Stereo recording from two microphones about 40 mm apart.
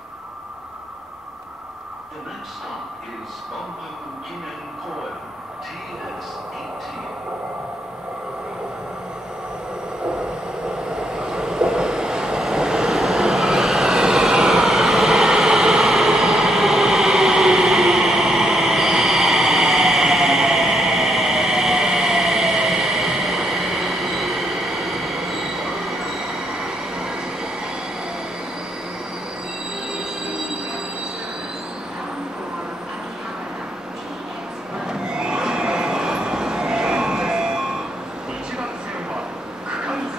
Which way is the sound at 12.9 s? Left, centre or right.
Centre.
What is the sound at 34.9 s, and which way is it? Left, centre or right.
Train, centre.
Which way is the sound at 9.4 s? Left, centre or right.
Right.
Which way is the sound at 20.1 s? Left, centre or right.
Centre.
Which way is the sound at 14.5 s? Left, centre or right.
Centre.